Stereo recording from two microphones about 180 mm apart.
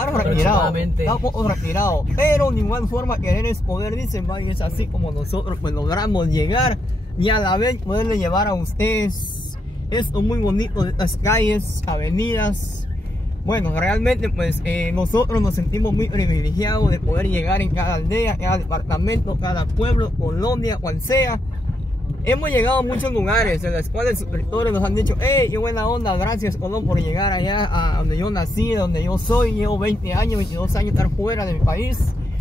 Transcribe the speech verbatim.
Estamos retirados, pero de igual forma queremos poder diseñar, y es así como nosotros pues logramos llegar y a la vez poderle llevar a ustedes esto muy bonito de estas calles, avenidas. Bueno, realmente pues eh, nosotros nos sentimos muy privilegiados de poder llegar en cada aldea, cada departamento, cada pueblo, colonia, cual sea. Hemos llegado a muchos lugares en los cuales suscriptores nos han dicho: hey, qué buena onda, gracias Colón por llegar allá a donde yo nací, donde yo soy. Llevo veinte años, veintidós años estar fuera de mi país.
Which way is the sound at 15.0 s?
20° left (ahead or behind).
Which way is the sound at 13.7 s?
5° left (ahead or behind).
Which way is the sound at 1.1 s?
20° left (ahead or behind).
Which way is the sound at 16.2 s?
20° left (ahead or behind).